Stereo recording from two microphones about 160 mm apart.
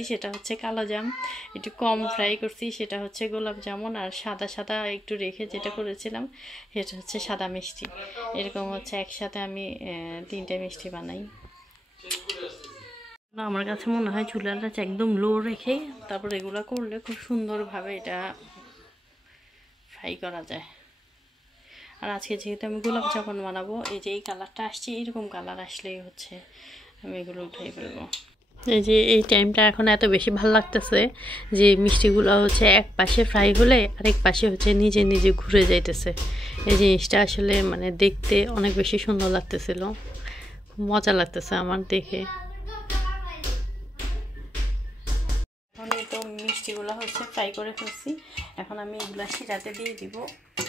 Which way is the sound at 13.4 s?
Centre (ahead or behind).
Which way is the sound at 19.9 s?
Centre (ahead or behind).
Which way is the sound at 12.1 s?
Centre (ahead or behind).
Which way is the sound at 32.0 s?
5° left (ahead or behind).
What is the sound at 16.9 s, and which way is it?
Speech, centre (ahead or behind).